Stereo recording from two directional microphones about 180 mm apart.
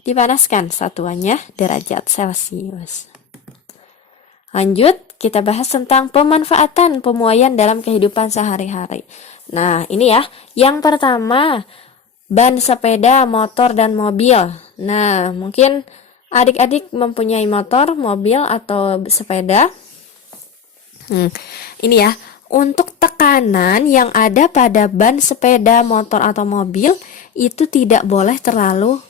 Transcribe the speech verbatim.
dipanaskan satuannya derajat Celcius. Lanjut, kita bahas tentang pemanfaatan pemuaian dalam kehidupan sehari-hari. Nah, ini ya. Yang pertama, ban sepeda, motor, dan mobil. Nah, mungkin adik-adik mempunyai motor, mobil, atau sepeda. Hmm, ini ya. Untuk tekanan yang ada pada ban sepeda, motor, atau mobil, itu tidak boleh terlalu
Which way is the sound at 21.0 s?
60° left (ahead or behind).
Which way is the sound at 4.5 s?
35° left (ahead or behind).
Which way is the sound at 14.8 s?
40° left (ahead or behind).